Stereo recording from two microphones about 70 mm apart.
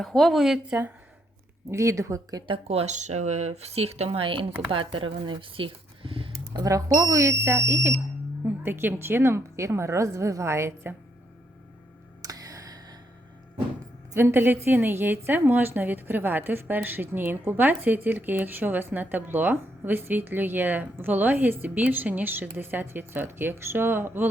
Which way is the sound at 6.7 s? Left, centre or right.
Right.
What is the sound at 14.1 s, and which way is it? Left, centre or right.
A woman's voice, right.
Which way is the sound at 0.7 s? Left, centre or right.
Right.